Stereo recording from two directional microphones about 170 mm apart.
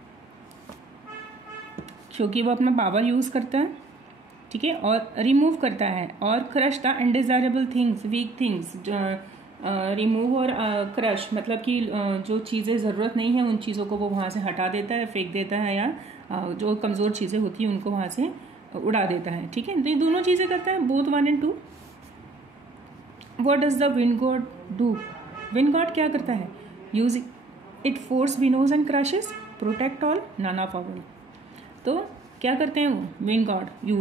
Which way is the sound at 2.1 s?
40° right (ahead or behind).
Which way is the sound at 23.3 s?
40° right (ahead or behind).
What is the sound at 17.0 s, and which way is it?
Speech, 45° right (ahead or behind).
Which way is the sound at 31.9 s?
40° right (ahead or behind).